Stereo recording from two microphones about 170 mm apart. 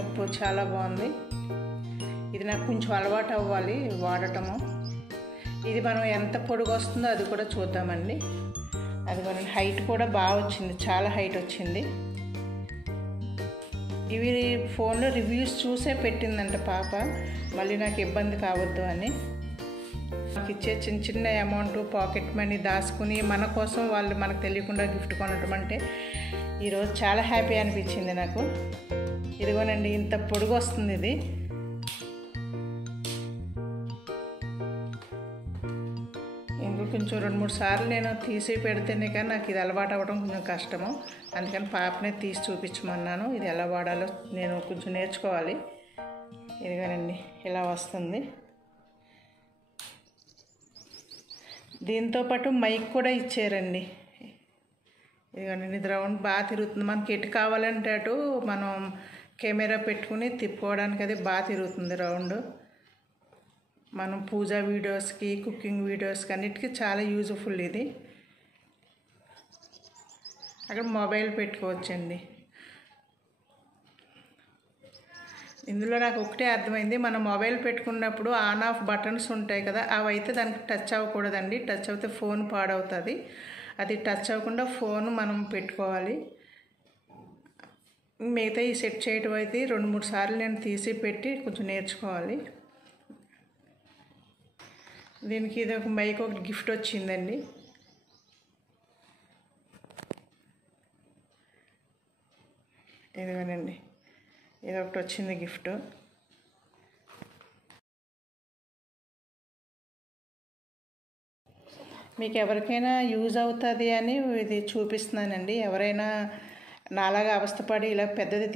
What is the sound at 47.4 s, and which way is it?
A man's voice, centre (ahead or behind).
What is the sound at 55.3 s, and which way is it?
A man's voice, centre (ahead or behind).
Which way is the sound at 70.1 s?
75° left (ahead or behind).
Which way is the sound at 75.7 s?
Centre (ahead or behind).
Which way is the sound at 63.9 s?
Centre (ahead or behind).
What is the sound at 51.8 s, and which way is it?
A man's voice, 5° left (ahead or behind).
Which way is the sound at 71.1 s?
Centre (ahead or behind).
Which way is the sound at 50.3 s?
75° left (ahead or behind).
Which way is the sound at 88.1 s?
Centre (ahead or behind).